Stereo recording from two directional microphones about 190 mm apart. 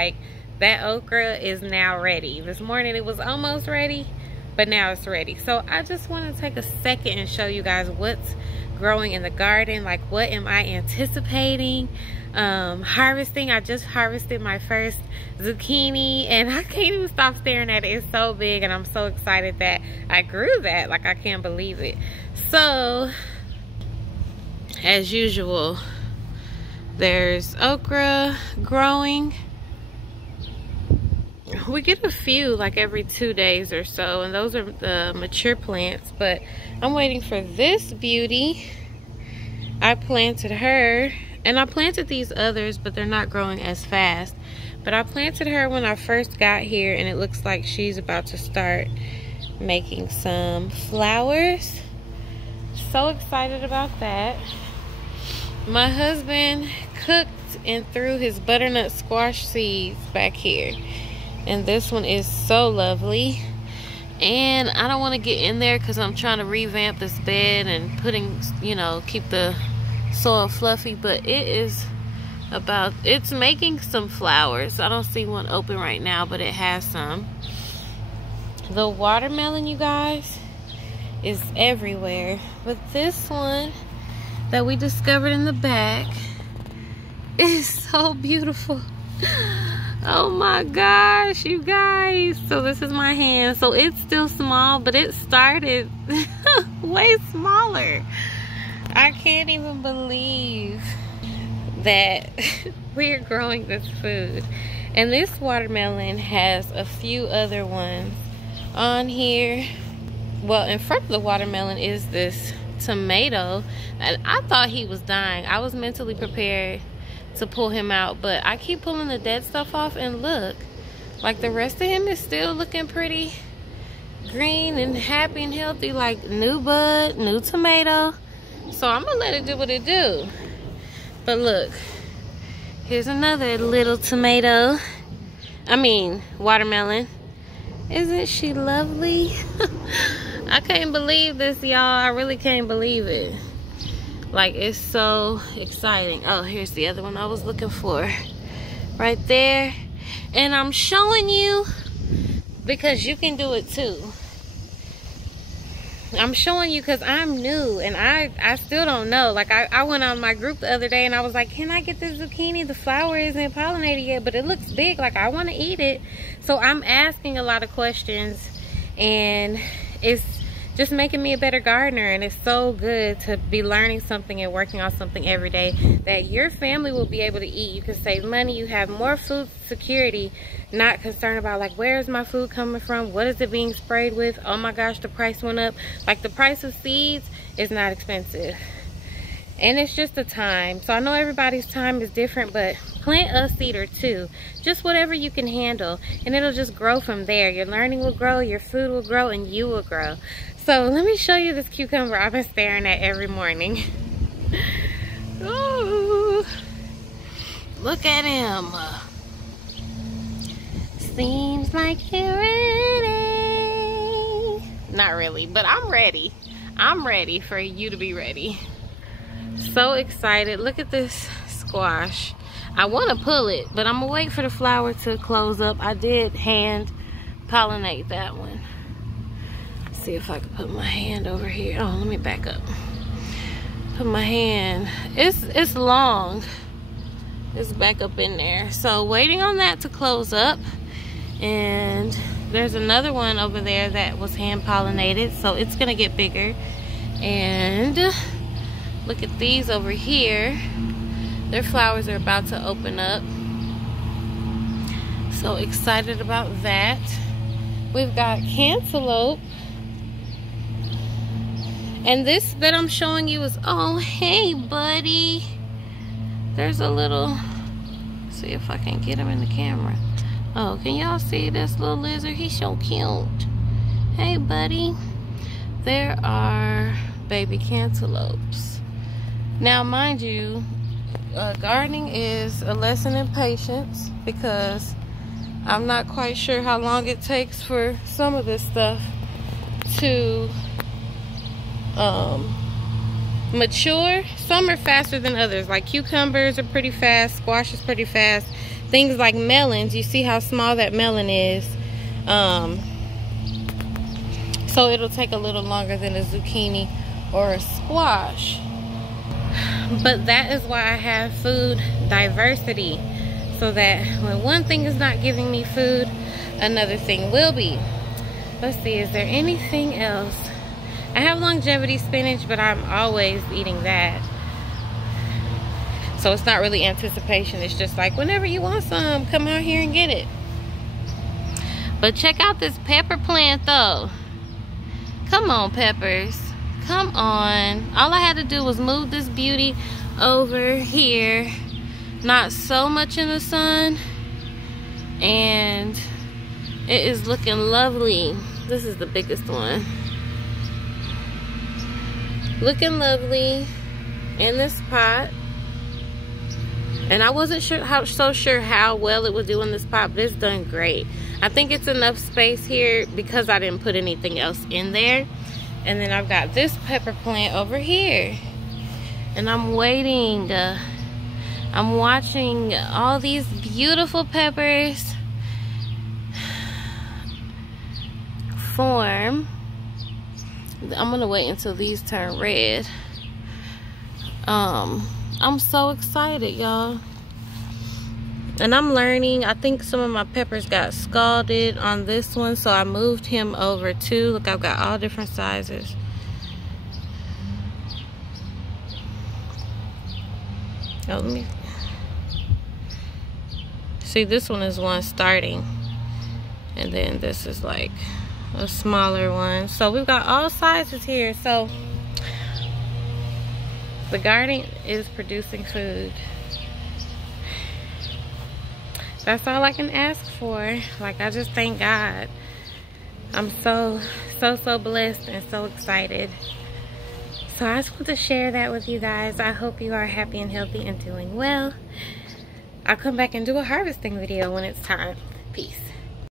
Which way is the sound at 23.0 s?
5° right (ahead or behind).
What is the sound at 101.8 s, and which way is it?
Speech, centre (ahead or behind).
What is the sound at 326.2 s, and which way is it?
Speech, centre (ahead or behind).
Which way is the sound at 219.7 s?
5° right (ahead or behind).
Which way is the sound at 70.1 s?
15° left (ahead or behind).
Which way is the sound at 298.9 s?
Centre (ahead or behind).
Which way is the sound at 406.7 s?
Centre (ahead or behind).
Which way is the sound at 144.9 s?
15° right (ahead or behind).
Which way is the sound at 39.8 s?
Centre (ahead or behind).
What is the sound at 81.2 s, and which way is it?
Speech, 5° right (ahead or behind).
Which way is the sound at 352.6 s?
5° left (ahead or behind).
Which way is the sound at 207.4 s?
5° right (ahead or behind).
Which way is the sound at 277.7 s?
15° right (ahead or behind).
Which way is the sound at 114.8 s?
5° left (ahead or behind).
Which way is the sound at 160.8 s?
5° right (ahead or behind).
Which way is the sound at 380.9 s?
20° left (ahead or behind).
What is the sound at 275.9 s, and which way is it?
Speech, 5° left (ahead or behind).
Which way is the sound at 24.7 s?
Centre (ahead or behind).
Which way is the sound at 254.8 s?
5° right (ahead or behind).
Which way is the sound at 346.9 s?
5° right (ahead or behind).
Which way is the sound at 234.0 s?
Centre (ahead or behind).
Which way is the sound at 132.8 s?
5° left (ahead or behind).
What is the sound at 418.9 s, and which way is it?
Speech, 10° right (ahead or behind).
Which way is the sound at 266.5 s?
Centre (ahead or behind).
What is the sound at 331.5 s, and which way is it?
Speech, 5° right (ahead or behind).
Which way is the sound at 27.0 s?
Centre (ahead or behind).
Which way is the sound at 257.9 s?
5° left (ahead or behind).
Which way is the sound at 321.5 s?
5° right (ahead or behind).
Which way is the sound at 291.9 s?
5° left (ahead or behind).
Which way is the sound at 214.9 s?
20° right (ahead or behind).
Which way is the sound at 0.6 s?
5° right (ahead or behind).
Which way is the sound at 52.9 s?
10° left (ahead or behind).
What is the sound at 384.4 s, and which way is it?
Speech, 5° left (ahead or behind).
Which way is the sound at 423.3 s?
10° right (ahead or behind).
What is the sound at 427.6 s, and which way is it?
Speech, 10° right (ahead or behind).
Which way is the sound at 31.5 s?
10° right (ahead or behind).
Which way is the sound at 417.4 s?
5° right (ahead or behind).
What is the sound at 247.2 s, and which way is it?
Speech, centre (ahead or behind).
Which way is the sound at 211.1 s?
5° right (ahead or behind).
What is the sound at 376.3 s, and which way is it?
Gasp, centre (ahead or behind).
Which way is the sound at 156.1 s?
5° right (ahead or behind).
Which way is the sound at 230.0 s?
5° left (ahead or behind).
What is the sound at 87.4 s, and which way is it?
Speech, 15° right (ahead or behind).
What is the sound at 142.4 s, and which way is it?
Speech, 15° right (ahead or behind).